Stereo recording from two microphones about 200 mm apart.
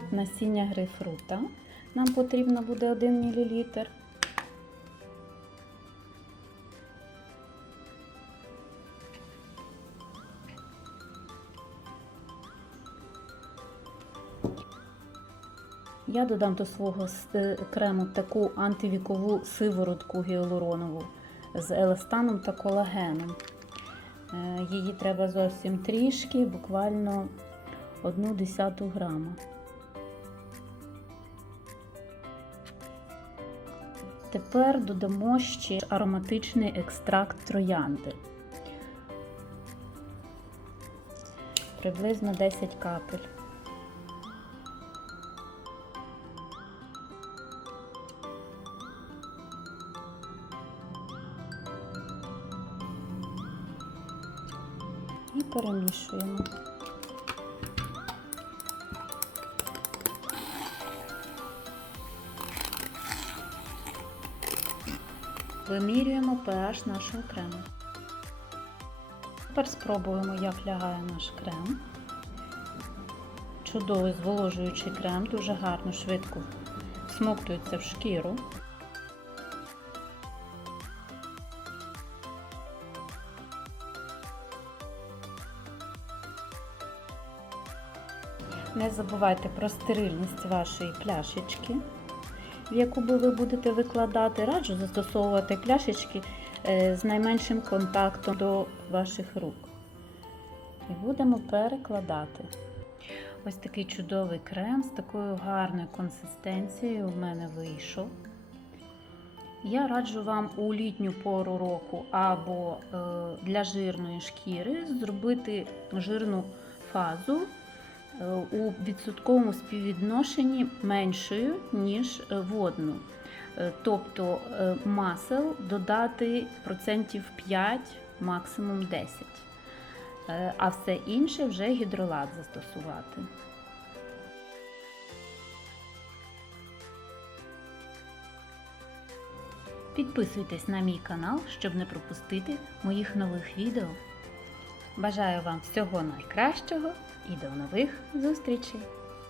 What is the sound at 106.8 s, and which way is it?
Speech, 5° right (ahead or behind).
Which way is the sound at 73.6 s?
5° right (ahead or behind).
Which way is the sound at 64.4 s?
Centre (ahead or behind).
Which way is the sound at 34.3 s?
15° right (ahead or behind).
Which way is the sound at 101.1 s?
10° right (ahead or behind).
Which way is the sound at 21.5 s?
10° right (ahead or behind).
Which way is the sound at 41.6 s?
20° right (ahead or behind).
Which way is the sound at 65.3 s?
Centre (ahead or behind).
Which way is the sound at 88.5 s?
Centre (ahead or behind).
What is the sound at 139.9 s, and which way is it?
A woman's voice, centre (ahead or behind).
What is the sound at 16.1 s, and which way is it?
Speech, 15° right (ahead or behind).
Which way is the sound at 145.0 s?
Centre (ahead or behind).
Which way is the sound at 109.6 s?
Centre (ahead or behind).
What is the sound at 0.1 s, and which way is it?
Speech, 20° right (ahead or behind).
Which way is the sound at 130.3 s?
5° right (ahead or behind).